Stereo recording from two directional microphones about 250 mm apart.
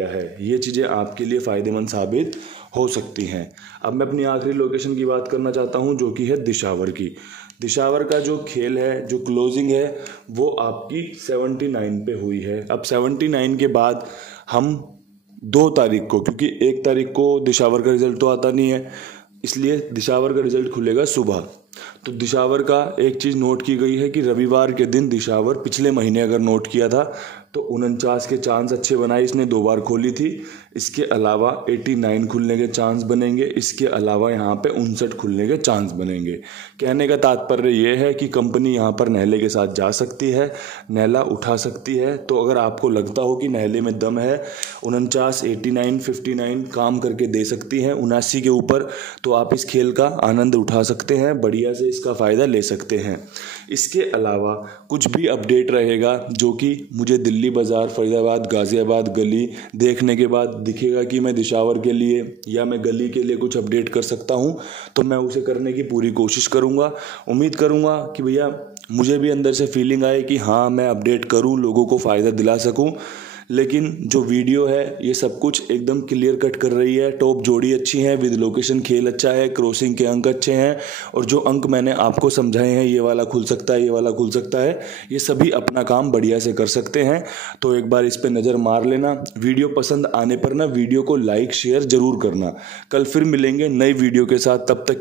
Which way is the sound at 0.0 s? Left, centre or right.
Right.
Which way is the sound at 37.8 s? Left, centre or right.
Right.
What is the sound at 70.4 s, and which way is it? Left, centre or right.
A man's voice, right.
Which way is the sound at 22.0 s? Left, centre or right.
Right.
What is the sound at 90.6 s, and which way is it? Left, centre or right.
A man's voice, right.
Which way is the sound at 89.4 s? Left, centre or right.
Right.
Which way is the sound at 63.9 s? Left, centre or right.
Right.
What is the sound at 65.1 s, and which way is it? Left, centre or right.
A man's voice, right.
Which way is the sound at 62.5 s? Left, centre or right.
Right.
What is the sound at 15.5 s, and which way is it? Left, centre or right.
A man's voice, right.